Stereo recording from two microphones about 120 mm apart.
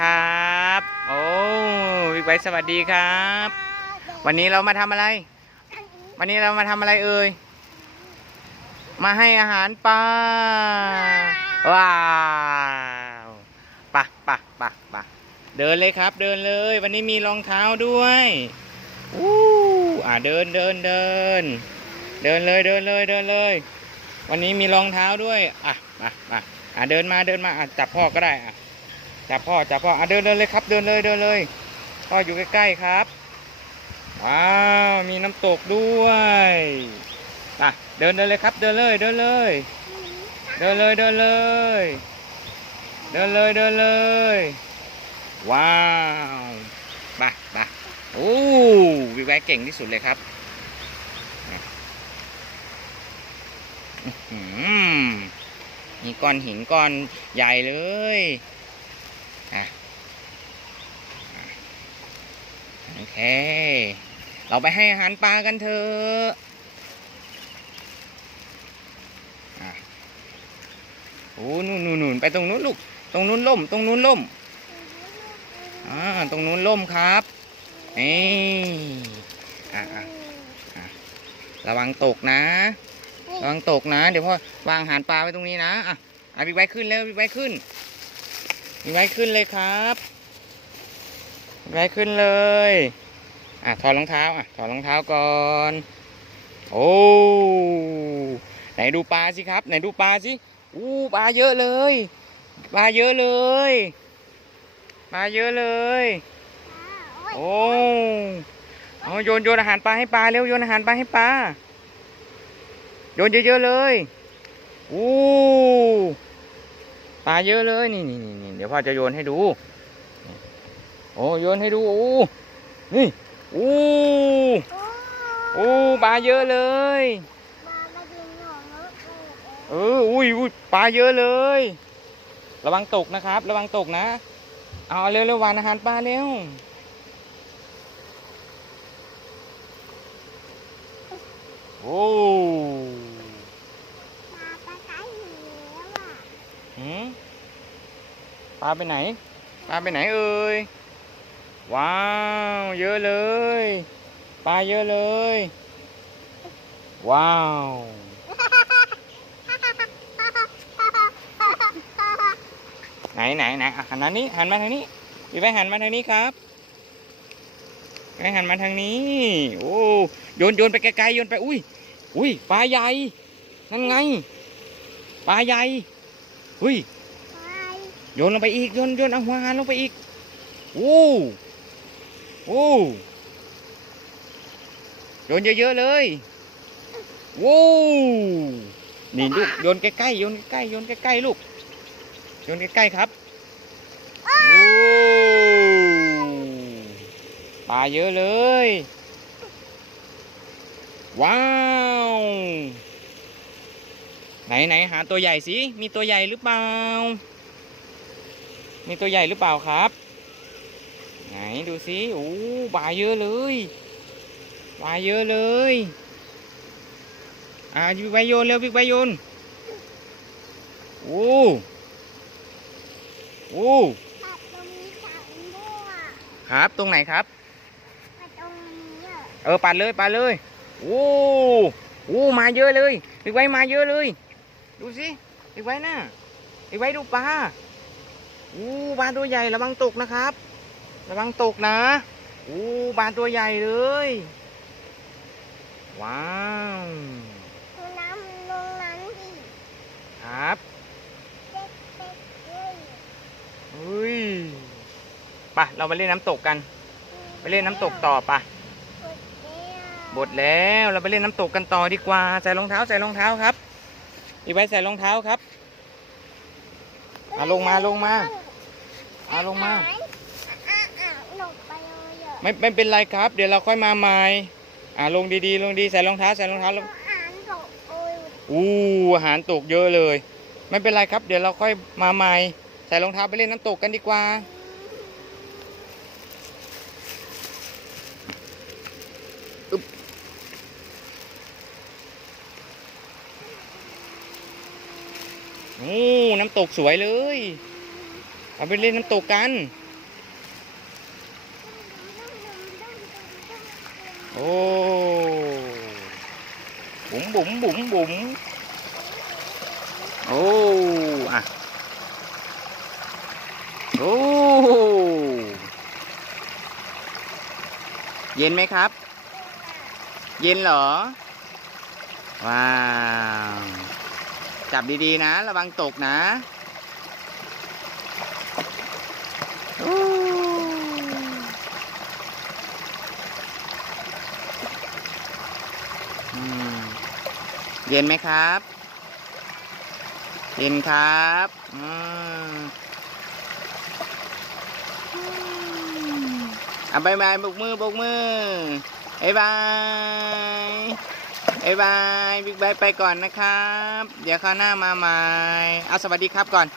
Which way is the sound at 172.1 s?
90° right.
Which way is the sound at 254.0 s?
20° right (ahead or behind).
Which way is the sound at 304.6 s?
90° right.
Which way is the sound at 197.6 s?
50° right (ahead or behind).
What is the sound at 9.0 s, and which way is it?
Speech, 15° right (ahead or behind).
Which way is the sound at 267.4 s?
30° right (ahead or behind).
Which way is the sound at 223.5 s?
70° right (ahead or behind).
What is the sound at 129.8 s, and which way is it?
Speech, 35° right (ahead or behind).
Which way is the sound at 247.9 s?
20° left (ahead or behind).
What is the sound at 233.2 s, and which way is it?
Speech, 15° right (ahead or behind).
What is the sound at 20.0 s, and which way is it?
Speech, 70° right (ahead or behind).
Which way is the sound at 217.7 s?
85° right.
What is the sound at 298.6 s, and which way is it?
Speech, 90° right.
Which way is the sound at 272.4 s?
65° right (ahead or behind).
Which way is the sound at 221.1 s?
90° right.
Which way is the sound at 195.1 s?
80° right.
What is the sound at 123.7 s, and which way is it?
Speech, centre (ahead or behind).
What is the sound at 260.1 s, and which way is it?
Speech, 15° right (ahead or behind).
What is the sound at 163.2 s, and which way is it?
Speech, 5° right (ahead or behind).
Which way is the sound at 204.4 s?
65° right (ahead or behind).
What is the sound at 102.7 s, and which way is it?
Speech, 60° right (ahead or behind).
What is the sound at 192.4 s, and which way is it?
Speech, 85° right.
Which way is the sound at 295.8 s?
90° right.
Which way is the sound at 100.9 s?
30° right (ahead or behind).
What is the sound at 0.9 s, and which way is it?
Sheep, 20° right (ahead or behind).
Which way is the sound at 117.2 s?
35° right (ahead or behind).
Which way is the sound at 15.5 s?
60° right (ahead or behind).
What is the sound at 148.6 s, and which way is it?
Speech, 35° right (ahead or behind).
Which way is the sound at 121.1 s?
40° right (ahead or behind).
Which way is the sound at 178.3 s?
90° right.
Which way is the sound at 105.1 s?
5° right (ahead or behind).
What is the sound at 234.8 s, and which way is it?
Speech, 5° right (ahead or behind).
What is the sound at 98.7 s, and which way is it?
Speech, 75° right (ahead or behind).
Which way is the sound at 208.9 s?
60° right (ahead or behind).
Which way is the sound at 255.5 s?
15° right (ahead or behind).